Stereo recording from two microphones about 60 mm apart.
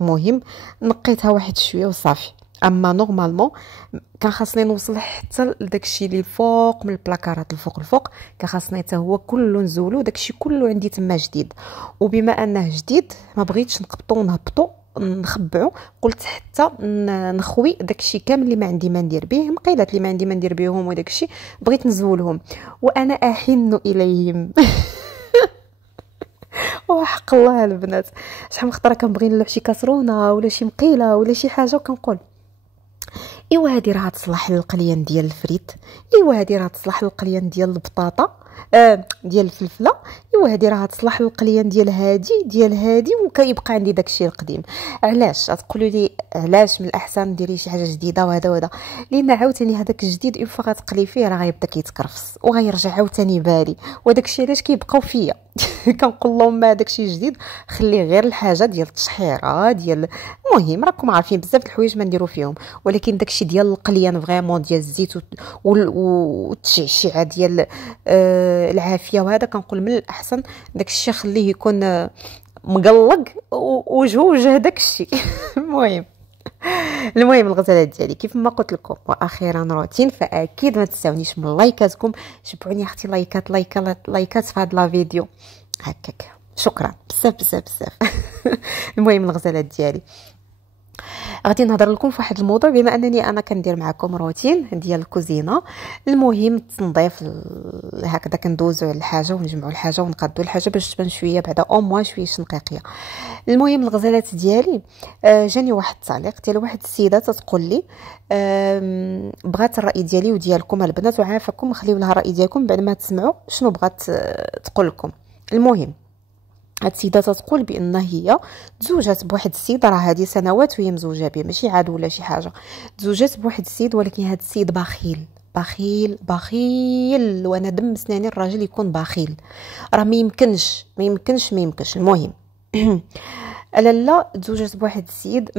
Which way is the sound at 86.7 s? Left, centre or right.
Right.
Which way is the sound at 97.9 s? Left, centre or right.
Right.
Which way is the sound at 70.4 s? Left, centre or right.
Centre.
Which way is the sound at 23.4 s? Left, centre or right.
Right.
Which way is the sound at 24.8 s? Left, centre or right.
Right.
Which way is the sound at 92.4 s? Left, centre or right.
Right.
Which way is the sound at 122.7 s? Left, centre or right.
Centre.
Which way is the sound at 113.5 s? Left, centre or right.
Right.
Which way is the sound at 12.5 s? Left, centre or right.
Right.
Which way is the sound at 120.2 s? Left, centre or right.
Right.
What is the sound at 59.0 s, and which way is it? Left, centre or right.
Speech, right.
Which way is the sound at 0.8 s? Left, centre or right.
Right.